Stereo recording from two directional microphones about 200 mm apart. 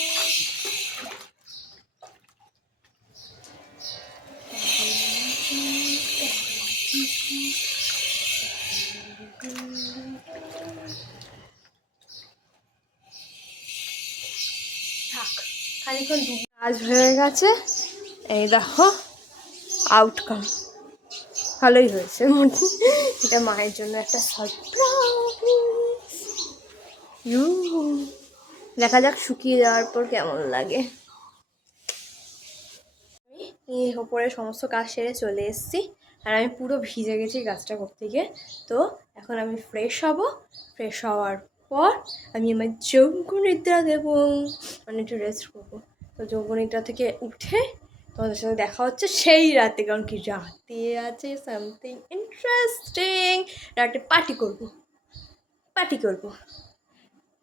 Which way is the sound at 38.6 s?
Centre (ahead or behind).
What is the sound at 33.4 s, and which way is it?
Speech, centre (ahead or behind).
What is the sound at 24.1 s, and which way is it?
Bird, 20° left (ahead or behind).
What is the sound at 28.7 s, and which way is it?
Speech, 15° left (ahead or behind).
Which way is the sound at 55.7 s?
10° left (ahead or behind).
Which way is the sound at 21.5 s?
10° left (ahead or behind).